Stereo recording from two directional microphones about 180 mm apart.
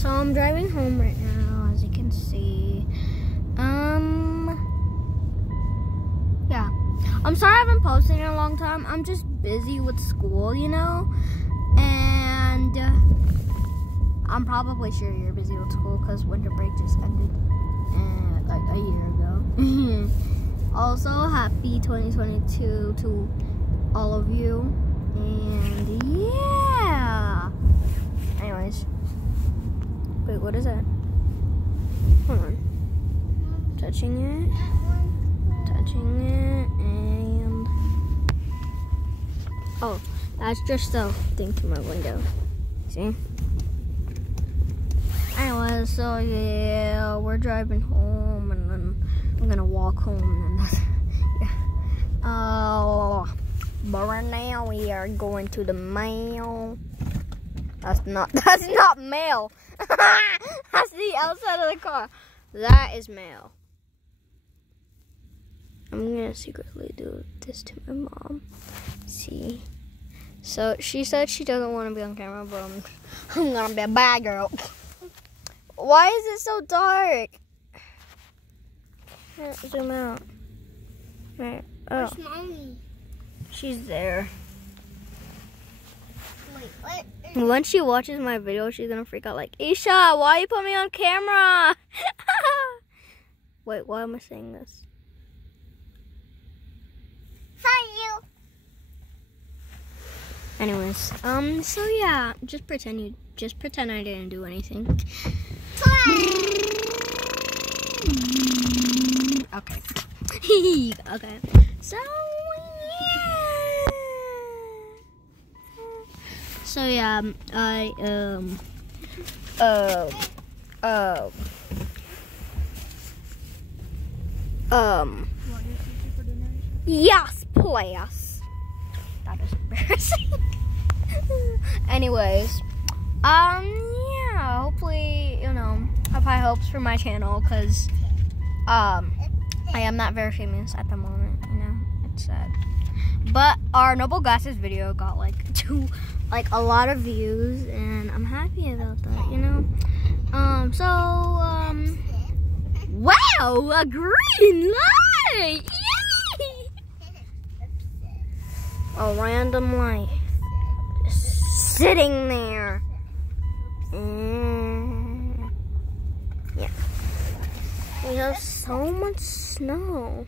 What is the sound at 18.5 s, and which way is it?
A woman's voice, 20° left (ahead or behind).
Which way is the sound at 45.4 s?
15° left (ahead or behind).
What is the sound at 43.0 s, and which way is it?
Speech, 10° left (ahead or behind).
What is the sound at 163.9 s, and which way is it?
Music, 15° left (ahead or behind).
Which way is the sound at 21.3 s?
25° left (ahead or behind).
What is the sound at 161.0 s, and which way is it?
Music, 10° left (ahead or behind).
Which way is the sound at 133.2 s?
5° left (ahead or behind).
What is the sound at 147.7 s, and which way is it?
Speech, centre (ahead or behind).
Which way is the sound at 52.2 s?
20° left (ahead or behind).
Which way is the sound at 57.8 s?
10° left (ahead or behind).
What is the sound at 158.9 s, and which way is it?
Speech, centre (ahead or behind).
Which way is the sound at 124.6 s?
15° left (ahead or behind).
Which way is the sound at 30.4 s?
20° left (ahead or behind).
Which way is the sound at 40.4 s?
Centre (ahead or behind).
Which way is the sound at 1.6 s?
Centre (ahead or behind).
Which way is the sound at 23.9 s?
20° left (ahead or behind).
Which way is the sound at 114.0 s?
10° left (ahead or behind).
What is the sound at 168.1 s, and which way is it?
Speech, 5° left (ahead or behind).